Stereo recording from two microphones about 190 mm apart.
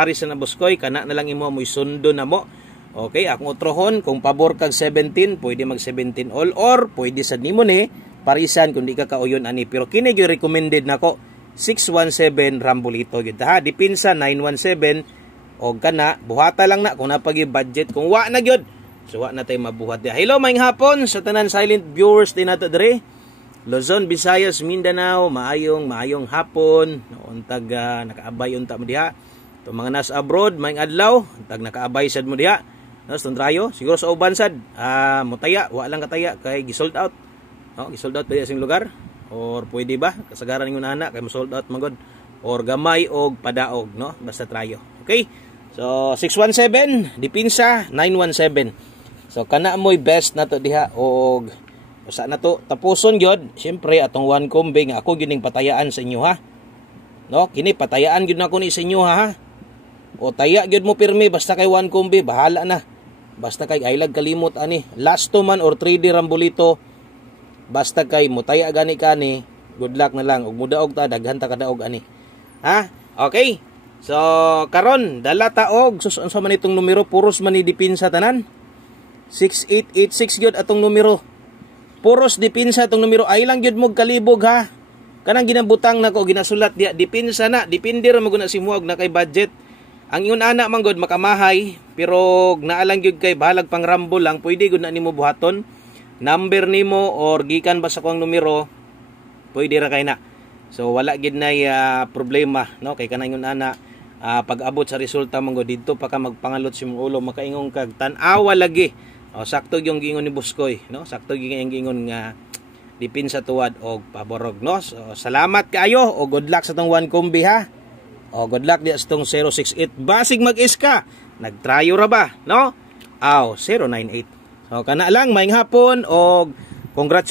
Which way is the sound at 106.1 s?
5° left (ahead or behind).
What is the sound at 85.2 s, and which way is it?
A man's voice, 20° left (ahead or behind).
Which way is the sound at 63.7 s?
25° left (ahead or behind).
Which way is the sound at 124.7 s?
30° left (ahead or behind).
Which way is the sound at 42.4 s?
10° left (ahead or behind).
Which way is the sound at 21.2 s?
10° left (ahead or behind).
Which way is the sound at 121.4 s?
5° left (ahead or behind).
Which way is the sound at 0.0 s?
5° left (ahead or behind).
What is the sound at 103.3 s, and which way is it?
A man's voice, 5° left (ahead or behind).